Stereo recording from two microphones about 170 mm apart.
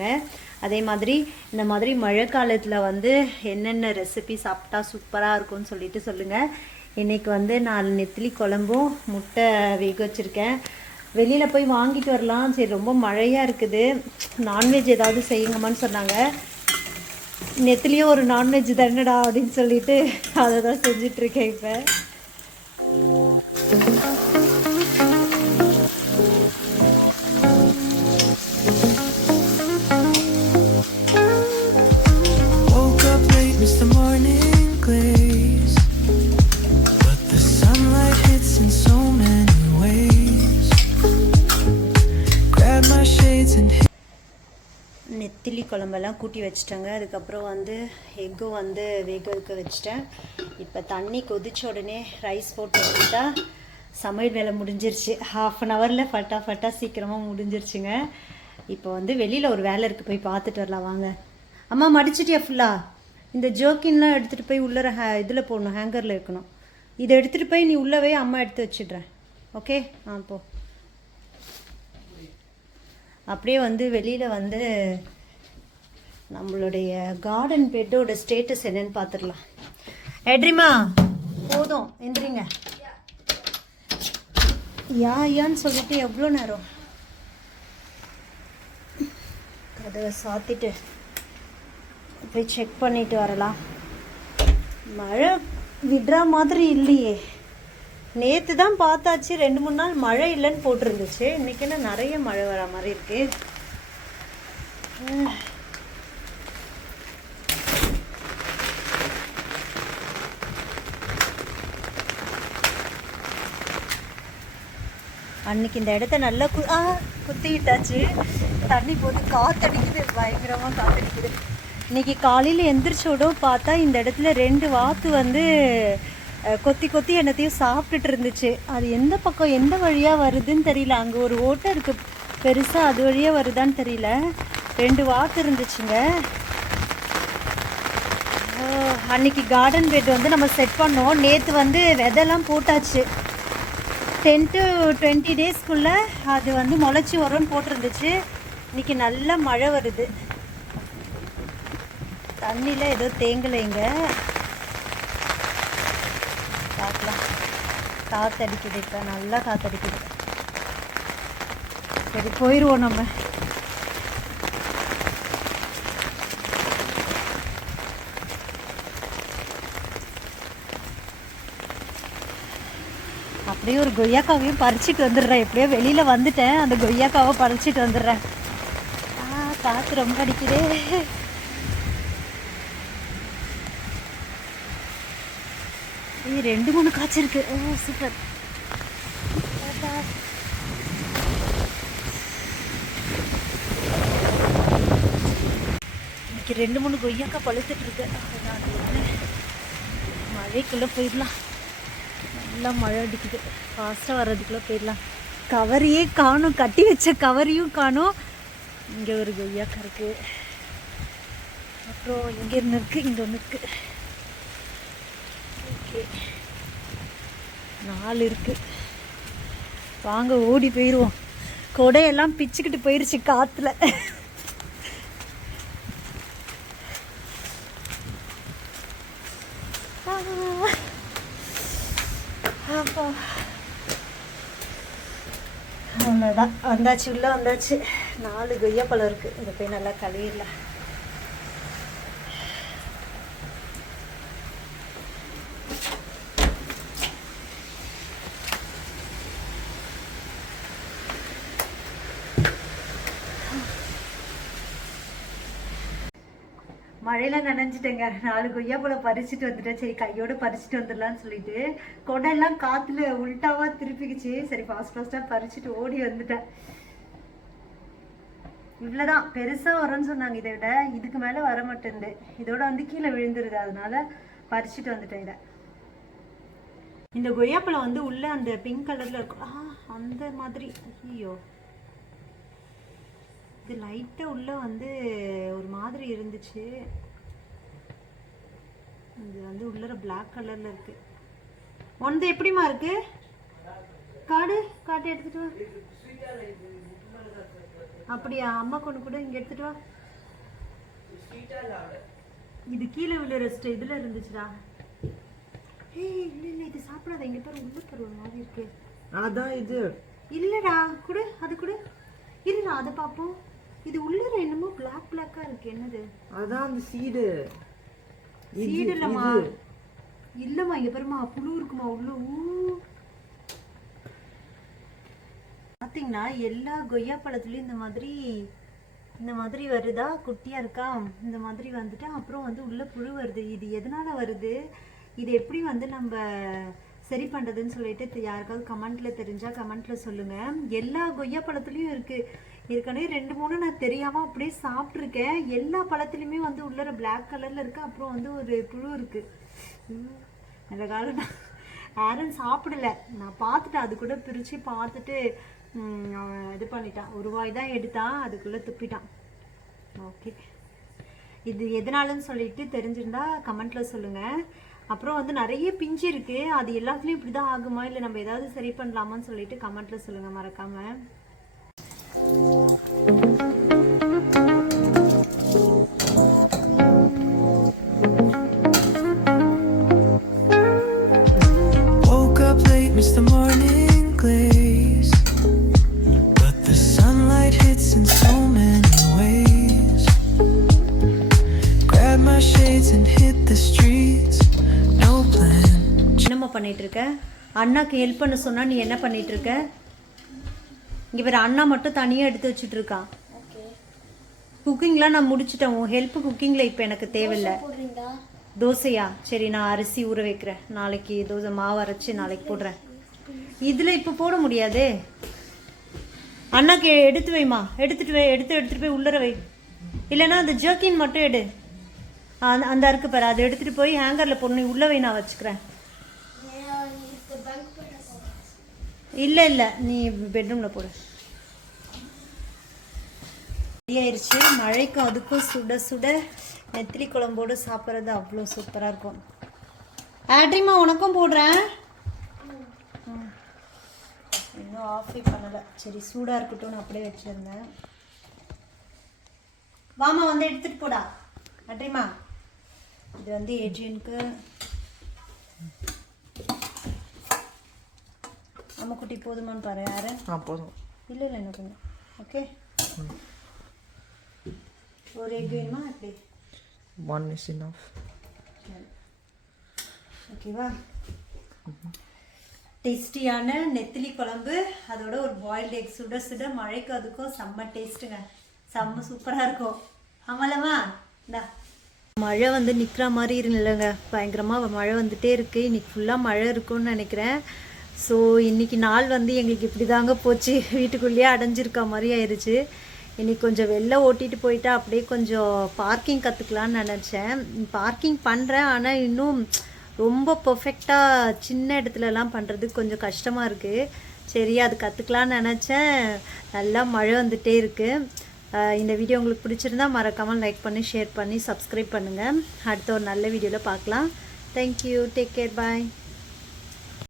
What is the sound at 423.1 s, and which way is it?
Speech, 10° right (ahead or behind).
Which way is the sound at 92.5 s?
10° left (ahead or behind).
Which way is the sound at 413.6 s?
10° right (ahead or behind).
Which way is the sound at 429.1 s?
15° right (ahead or behind).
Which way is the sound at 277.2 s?
Centre (ahead or behind).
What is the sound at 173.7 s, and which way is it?
Speech, centre (ahead or behind).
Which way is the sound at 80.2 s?
5° right (ahead or behind).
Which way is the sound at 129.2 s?
10° right (ahead or behind).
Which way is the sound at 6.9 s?
15° right (ahead or behind).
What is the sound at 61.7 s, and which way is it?
A woman's voice, 20° right (ahead or behind).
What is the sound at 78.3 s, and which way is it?
A woman's voice, 10° right (ahead or behind).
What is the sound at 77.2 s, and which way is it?
Speech, 20° right (ahead or behind).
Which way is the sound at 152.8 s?
5° left (ahead or behind).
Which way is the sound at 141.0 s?
10° left (ahead or behind).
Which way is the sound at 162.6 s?
10° left (ahead or behind).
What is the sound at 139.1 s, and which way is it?
Speech, 5° left (ahead or behind).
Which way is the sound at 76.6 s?
5° right (ahead or behind).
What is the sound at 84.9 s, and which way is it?
A woman's voice, 15° right (ahead or behind).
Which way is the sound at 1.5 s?
10° left (ahead or behind).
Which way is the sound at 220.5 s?
20° left (ahead or behind).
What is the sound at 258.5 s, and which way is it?
A woman's voice, centre (ahead or behind).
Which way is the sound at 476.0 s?
Centre (ahead or behind).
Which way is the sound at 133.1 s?
5° left (ahead or behind).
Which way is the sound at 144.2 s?
10° left (ahead or behind).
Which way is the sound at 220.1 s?
5° left (ahead or behind).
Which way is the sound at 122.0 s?
Centre (ahead or behind).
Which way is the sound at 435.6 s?
60° left (ahead or behind).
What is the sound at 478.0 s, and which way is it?
Speech, centre (ahead or behind).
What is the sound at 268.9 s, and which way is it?
A woman's voice, 5° right (ahead or behind).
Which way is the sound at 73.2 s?
10° right (ahead or behind).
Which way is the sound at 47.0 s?
5° right (ahead or behind).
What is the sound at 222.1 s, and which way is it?
Speech, 5° left (ahead or behind).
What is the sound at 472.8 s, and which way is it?
Speech, 5° left (ahead or behind).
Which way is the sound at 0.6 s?
Centre (ahead or behind).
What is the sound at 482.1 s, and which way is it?
Speech, centre (ahead or behind).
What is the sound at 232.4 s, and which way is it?
Chop, 10° left (ahead or behind).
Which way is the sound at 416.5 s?
15° right (ahead or behind).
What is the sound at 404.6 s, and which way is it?
A woman's voice, 15° right (ahead or behind).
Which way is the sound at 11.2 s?
20° right (ahead or behind).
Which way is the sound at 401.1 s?
10° right (ahead or behind).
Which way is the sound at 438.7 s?
50° left (ahead or behind).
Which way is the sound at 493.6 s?
Centre (ahead or behind).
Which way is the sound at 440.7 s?
45° left (ahead or behind).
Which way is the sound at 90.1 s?
Centre (ahead or behind).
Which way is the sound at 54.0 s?
5° right (ahead or behind).